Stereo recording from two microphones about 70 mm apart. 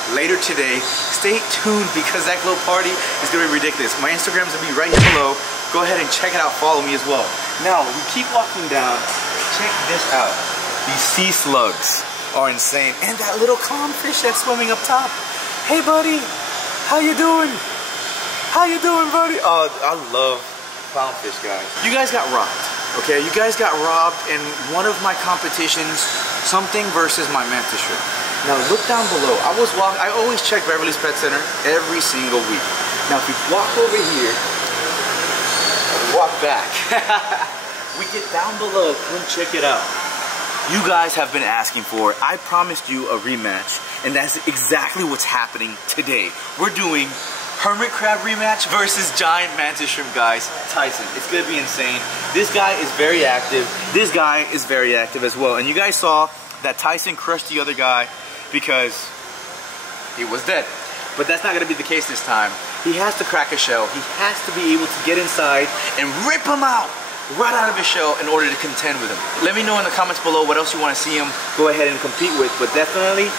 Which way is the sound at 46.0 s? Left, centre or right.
Left.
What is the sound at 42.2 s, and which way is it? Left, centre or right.
Speech, left.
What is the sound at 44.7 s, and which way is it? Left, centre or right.
Speech, left.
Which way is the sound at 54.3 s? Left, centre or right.
Left.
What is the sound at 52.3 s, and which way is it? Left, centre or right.
A man's voice, centre.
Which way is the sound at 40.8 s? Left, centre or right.
Centre.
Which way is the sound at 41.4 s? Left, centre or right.
Left.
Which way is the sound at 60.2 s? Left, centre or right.
Centre.